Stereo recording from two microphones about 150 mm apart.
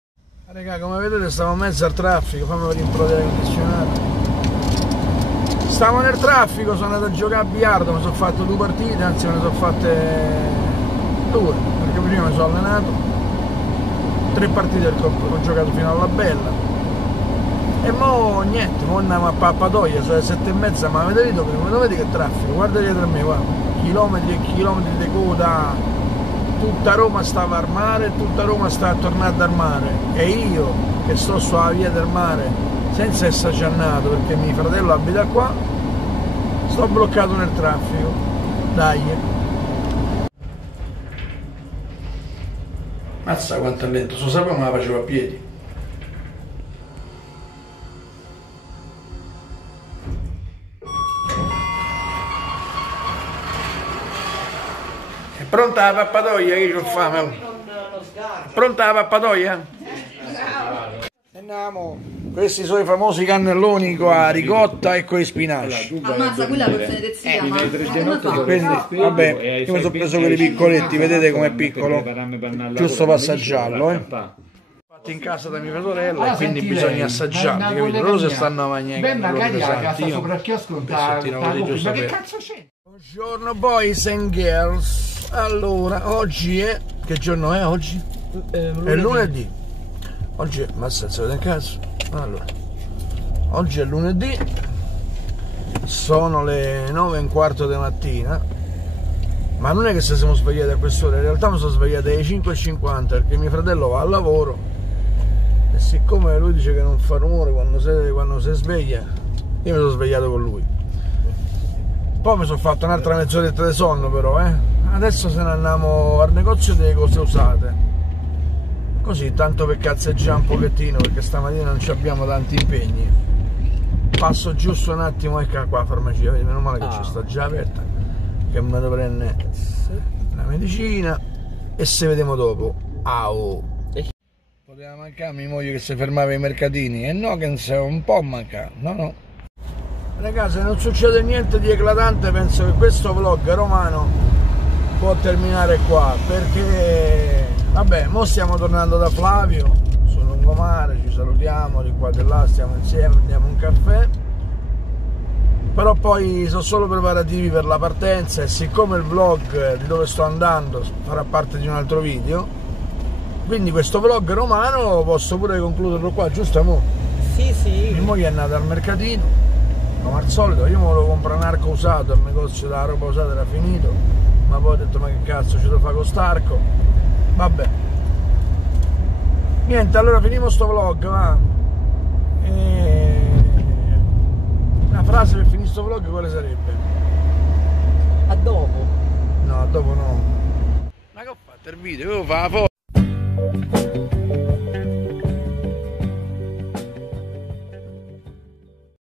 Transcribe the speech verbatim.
Raga, come vedete stiamo in mezzo al traffico, fammi rimproverare il condizionato. Stavo nel traffico, sono andato a giocare a biliardo, mi sono fatto due partite, anzi me ne sono fatte due, perché prima mi sono allenato, tre partite ho, ho giocato fino alla bella. E mo niente, mo andiamo a Pappatoia, sono le sette e mezza, ma vedete dove, vedete che traffico, guarda dietro a me, guarda, chilometri e chilometri di coda, tutta Roma stava al mare, tutta Roma stava tornando dal mare, e io che sto sulla via del mare senza essere acciannato perché mio fratello abita qua, sto bloccato nel traffico, dai. Mazza quanto è lento, so sapevo ma la facevo a piedi. Pronta la pappatoia che c'ho fame? Pronta la pappatoia? Andiamo. Questi sono i famosi cannelloni con la ricotta e con i spinaci. Ammazza, quella porzione di zia, ma quindi, vabbè, io mi sono preso quelli piccoletti, vedete com'è piccolo? Giusto passa giallo, eh? Fatti in casa da mia sorella e quindi bisogna assaggiarli, capito? Loro si stanno a mangiare i cannelloni pesanti, io ma che cazzo c'è? Buongiorno boys and girls. Allora, oggi è... che giorno è oggi? Eh, è lunedì. Oggi è... ma senza vedere caso. Allora, oggi è lunedì. Sono le nove e un quarto di mattina. Ma non è che se siamo svegliati a quest'ora, in realtà mi sono svegliati alle cinque e cinquanta perché mio fratello va al lavoro. E siccome lui dice che non fa rumore quando si, quando si sveglia, io mi sono svegliato con lui. Poi mi sono fatto un'altra mezz'oretta di sonno però, eh. Adesso se ne andiamo al negozio delle cose usate, così tanto per cazzeggiare un pochettino perché stamattina non abbiamo tanti impegni. Passo giusto un attimo, ecco qua la farmacia, meno male che ah. ci sta già aperta, che mi devo prendere la medicina e se vediamo dopo. Au. Poteva mancare mia moglie che si fermava ai mercatini, e no che non si è un po' mancato, no no. Ragazzi, se non succede niente di eclatante penso che questo vlog romano può terminare qua, perché vabbè, mo stiamo tornando da Flavio sul lungomare, ci salutiamo di qua e di là, stiamo insieme, prendiamo un caffè, però poi sono solo preparativi per la partenza e siccome il vlog di dove sto andando farà parte di un altro video, quindi questo vlog romano posso pure concluderlo qua, giusto amore? Sì, sì. Mia moglie è andata al mercatino come al solito, io mi volevo comprare un arco usato, il negozio della roba usata era finito, ma poi ho detto ma che cazzo ci devo fare con st'arco, vabbè, niente, allora finiamo sto vlog, va. E... una frase per finire sto vlog quale sarebbe? A dopo. No, a dopo no. Ma che ho fatto il video? Io fa la foto.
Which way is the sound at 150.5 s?
15° left (ahead or behind).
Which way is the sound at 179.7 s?
15° left (ahead or behind).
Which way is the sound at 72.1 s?
45° right (ahead or behind).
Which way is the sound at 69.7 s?
15° right (ahead or behind).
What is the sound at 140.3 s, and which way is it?
Speech, 15° left (ahead or behind).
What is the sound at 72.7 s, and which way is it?
A man's voice, 30° right (ahead or behind).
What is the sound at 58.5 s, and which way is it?
A man's voice, 10° left (ahead or behind).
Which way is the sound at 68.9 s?
35° right (ahead or behind).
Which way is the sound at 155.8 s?
10° left (ahead or behind).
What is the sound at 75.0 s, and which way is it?
A man's voice, 10° left (ahead or behind).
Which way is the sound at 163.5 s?
10° left (ahead or behind).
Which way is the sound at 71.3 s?
15° right (ahead or behind).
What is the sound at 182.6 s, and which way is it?
Vehicle, 10° left (ahead or behind).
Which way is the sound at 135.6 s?
5° left (ahead or behind).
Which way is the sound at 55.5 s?
10° left (ahead or behind).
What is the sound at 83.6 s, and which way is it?
A man's voice, 10° left (ahead or behind).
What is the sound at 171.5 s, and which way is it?
Speech, 10° left (ahead or behind).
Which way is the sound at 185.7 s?
5° left (ahead or behind).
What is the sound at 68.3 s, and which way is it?
A man's voice, 15° right (ahead or behind).